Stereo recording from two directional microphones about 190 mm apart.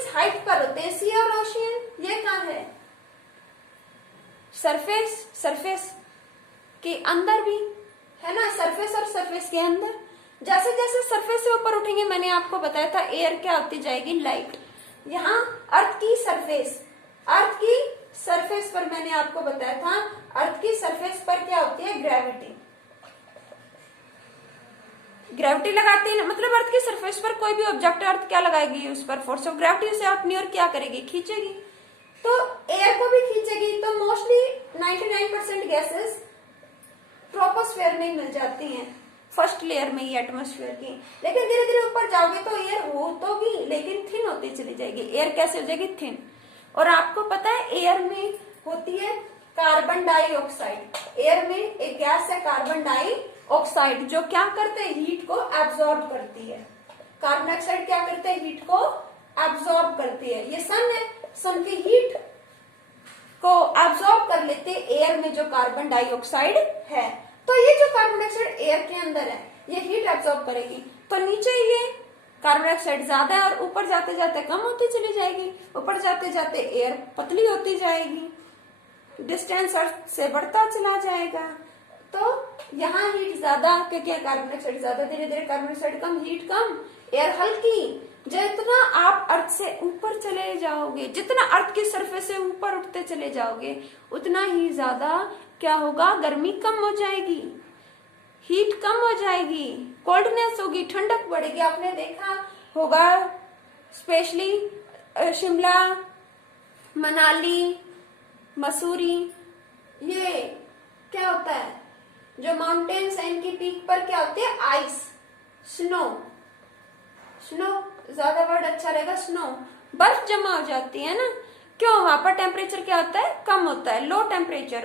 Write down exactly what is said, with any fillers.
Height पर होते हैं। सी और ओशियन ये कहाँ है? सरफेस सरफेस के अंदर भी है ना, सरफेस और सरफेस के अंदर। जैसे जैसे सरफेस से ऊपर उठेंगे, मैंने आपको बताया था एयर क्या होती जाएगी? लाइट। यहाँ अर्थ की सरफेस, अर्थ की सरफेस पर मैंने आपको बताया था, अर्थ की सरफेस पर क्या होती है? ग्रेविटी। ग्रेविटी लगाती है, मतलब अर्थ की सरफेस पर कोई भी ऑब्जेक्ट अर्थ क्या लगाएगी? उस पर फोर्स ऑफ ग्रेविटी से अपनी ओर क्या करेगी? खींचेगी। तो एयर को भी खींचेगी। तो मोस्टली निन्यानवे परसेंट गैसेस ट्रोपोस्फेयर में मिल जाती हैं, फर्स्ट लेयर में ही एटमॉस्फेयर की। लेकिन धीरे धीरे ऊपर जाओगे तो एयर हो तो भी, लेकिन थिन होती चली जाएगी। एयर कैसे हो जाएगी? थिन। और आपको पता है एयर में होती है कार्बन डाइऑक्साइड। एयर में एक गैस है कार्बन डाइऑक्साइड, जो क्या करते हैं? हीट को एब्जॉर्ब करती है। कार्बन डाइऑक्साइड क्या करते हैं? हीट को एब्जॉर्ब करती है। ये सन है, सन की हीट को एब्जॉर्ब कर लेते एयर में जो कार्बन डाइऑक्साइड है। तो ये जो कार्बन डाइऑक्साइड एयर के अंदर है, ये हीट एब्जॉर्ब करेगी। तो नीचे ये कार्बन डाइऑक्साइड ज्यादा है और ऊपर जाते जाते कम होती चली जाएगी। ऊपर जाते जाते एयर पतली होती जाएगी, डिस्टेंस अर्थ से बढ़ता चला जाएगा। तो यहाँ हीट ज्यादा, क्योंकि कार्बन डाइऑक्साइड ज्यादा, धीरे धीरे कार्बन डाइऑक्साइड कम, हीट कम, एयर हल्की। जितना आप अर्थ से ऊपर चले जाओगे, जितना अर्थ की सरफेस से ऊपर उठते चले जाओगे, उतना ही ज्यादा क्या होगा? गर्मी कम हो जाएगी, हीट कम हो जाएगी, कोल्डनेस होगी, ठंडक बढ़ेगी। आपने देखा होगा स्पेशली शिमला, मनाली, मसूरी, ये क्या होता है? जो माउंटेन्स है इनकी पीक पर क्या होती है? Ice, snow. स्नो ज्यादा वर्ड अच्छा रहेगा, स्नो। बर्फ जमा हो जाती है ना। क्यों? वहां पर टेम्परेचर क्या होता है? कम होता है, लो टेम्परेचर।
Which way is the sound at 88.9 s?
20° left (ahead or behind).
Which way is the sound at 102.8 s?
15° left (ahead or behind).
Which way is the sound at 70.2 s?
20° left (ahead or behind).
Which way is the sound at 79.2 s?
15° left (ahead or behind).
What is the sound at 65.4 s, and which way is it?
A woman's voice, 25° left (ahead or behind).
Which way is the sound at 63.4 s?
10° left (ahead or behind).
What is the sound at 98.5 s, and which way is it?
A woman's voice, 5° left (ahead or behind).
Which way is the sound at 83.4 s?
20° left (ahead or behind).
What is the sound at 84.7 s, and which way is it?
A woman's voice, 15° left (ahead or behind).